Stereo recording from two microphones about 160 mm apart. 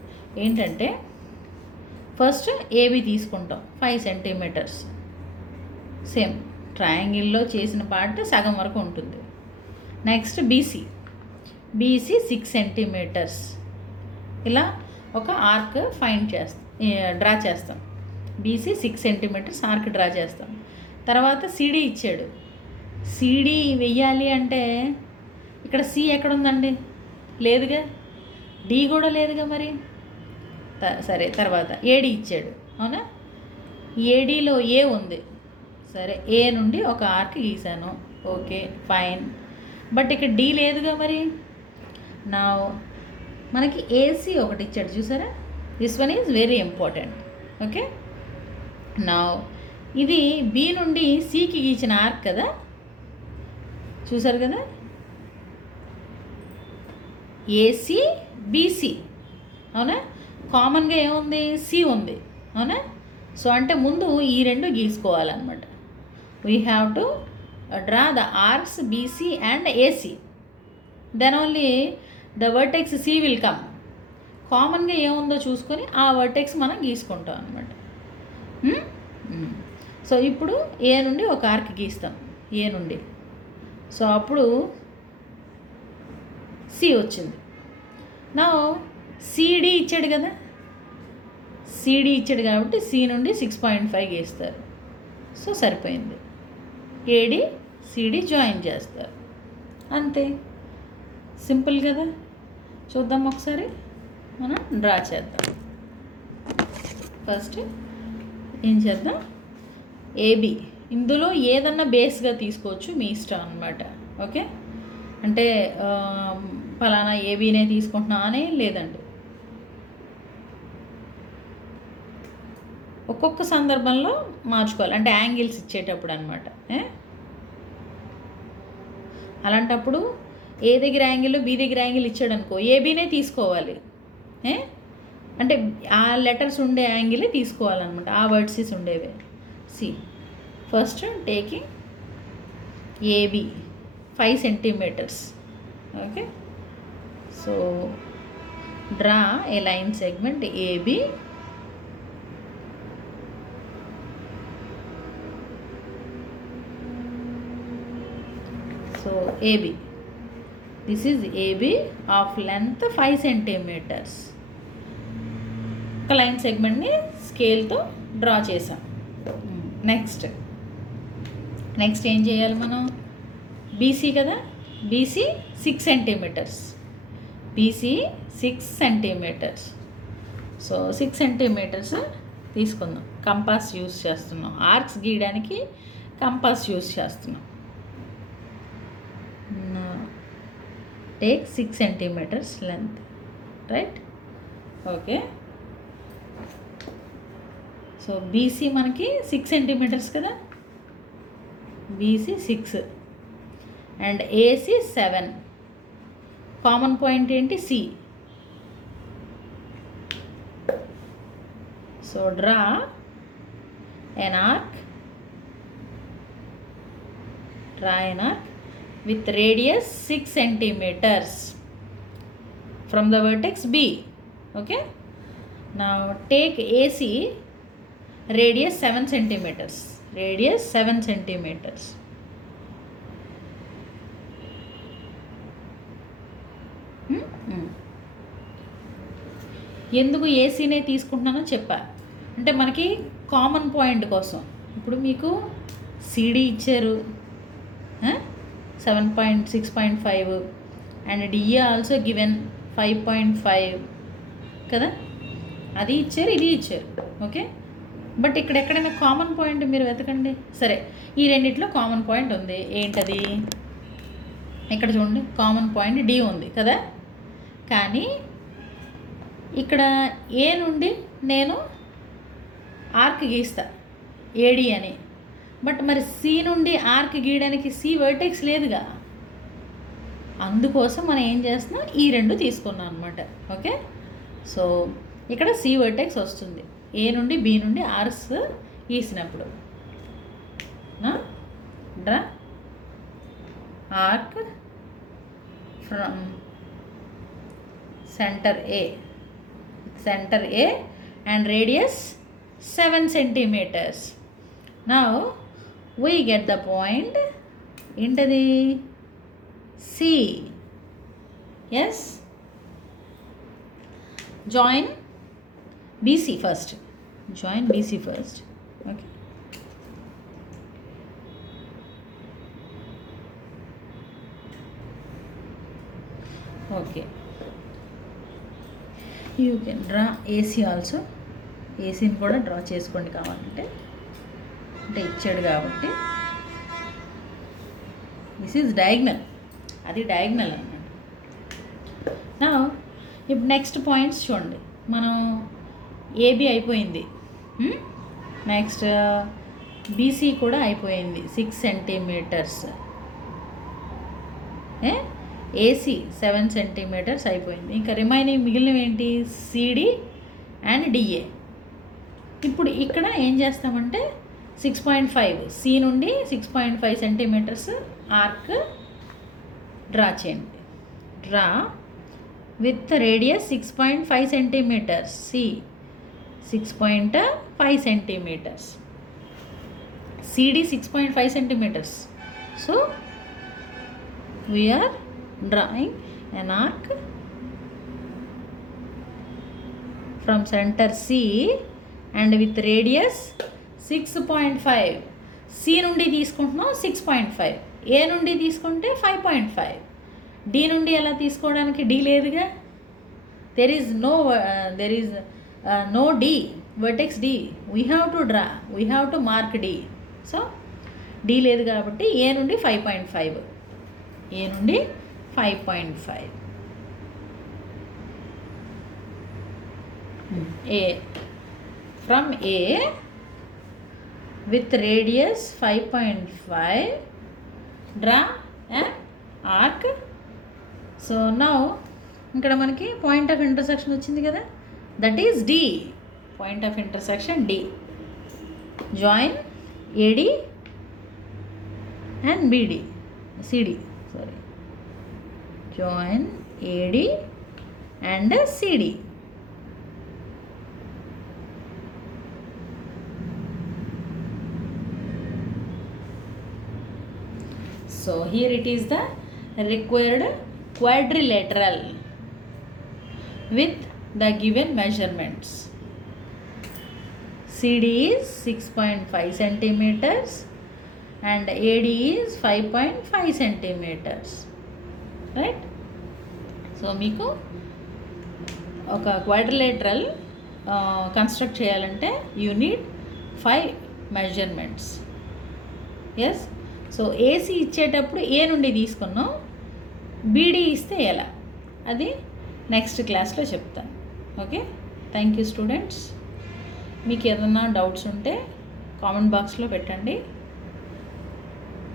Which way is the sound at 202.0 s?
50° left (ahead or behind).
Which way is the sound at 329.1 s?
55° left (ahead or behind).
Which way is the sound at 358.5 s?
50° left (ahead or behind).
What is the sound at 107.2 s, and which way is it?
A woman's voice, 45° left (ahead or behind).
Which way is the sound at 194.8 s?
40° left (ahead or behind).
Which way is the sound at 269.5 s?
50° left (ahead or behind).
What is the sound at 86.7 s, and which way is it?
A woman's voice, 50° left (ahead or behind).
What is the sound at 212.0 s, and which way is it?
A woman's voice, 50° left (ahead or behind).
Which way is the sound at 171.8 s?
40° left (ahead or behind).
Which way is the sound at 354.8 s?
55° left (ahead or behind).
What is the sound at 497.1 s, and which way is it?
A woman's voice, 40° left (ahead or behind).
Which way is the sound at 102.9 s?
40° left (ahead or behind).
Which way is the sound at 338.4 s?
65° left (ahead or behind).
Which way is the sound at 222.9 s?
45° left (ahead or behind).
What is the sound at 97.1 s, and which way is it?
A woman's voice, 50° left (ahead or behind).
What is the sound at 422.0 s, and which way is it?
A woman's voice, 40° left (ahead or behind).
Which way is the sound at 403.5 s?
50° left (ahead or behind).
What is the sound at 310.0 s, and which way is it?
A woman's voice, 55° left (ahead or behind).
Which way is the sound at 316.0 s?
50° left (ahead or behind).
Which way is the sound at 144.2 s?
50° left (ahead or behind).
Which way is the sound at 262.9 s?
50° left (ahead or behind).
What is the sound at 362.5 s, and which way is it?
A woman's voice, 45° left (ahead or behind).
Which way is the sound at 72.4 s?
50° left (ahead or behind).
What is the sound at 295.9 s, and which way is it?
Speech, 60° left (ahead or behind).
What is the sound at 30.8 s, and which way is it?
A woman's voice, 50° left (ahead or behind).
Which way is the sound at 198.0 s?
45° left (ahead or behind).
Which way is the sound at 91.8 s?
50° left (ahead or behind).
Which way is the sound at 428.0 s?
40° left (ahead or behind).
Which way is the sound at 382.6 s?
50° left (ahead or behind).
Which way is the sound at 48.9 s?
50° left (ahead or behind).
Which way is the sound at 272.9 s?
50° left (ahead or behind).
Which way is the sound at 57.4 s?
50° left (ahead or behind).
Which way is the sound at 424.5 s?
55° left (ahead or behind).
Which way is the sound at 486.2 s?
40° left (ahead or behind).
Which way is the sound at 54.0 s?
55° left (ahead or behind).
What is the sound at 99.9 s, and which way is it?
Speech, 35° left (ahead or behind).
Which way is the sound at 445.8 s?
60° left (ahead or behind).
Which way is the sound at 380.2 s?
50° left (ahead or behind).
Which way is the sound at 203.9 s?
50° left (ahead or behind).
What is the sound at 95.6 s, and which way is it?
A woman's voice, 50° left (ahead or behind).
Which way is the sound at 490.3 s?
45° left (ahead or behind).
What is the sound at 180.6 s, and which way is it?
A woman's voice, 45° left (ahead or behind).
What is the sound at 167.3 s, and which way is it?
A woman's voice, 45° left (ahead or behind).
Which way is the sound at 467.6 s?
50° left (ahead or behind).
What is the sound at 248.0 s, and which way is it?
A woman's voice, 50° left (ahead or behind).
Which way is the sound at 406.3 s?
50° left (ahead or behind).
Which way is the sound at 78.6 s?
50° left (ahead or behind).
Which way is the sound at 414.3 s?
40° left (ahead or behind).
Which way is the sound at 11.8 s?
50° left (ahead or behind).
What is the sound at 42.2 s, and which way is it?
A woman's voice, 50° left (ahead or behind).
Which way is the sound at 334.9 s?
65° left (ahead or behind).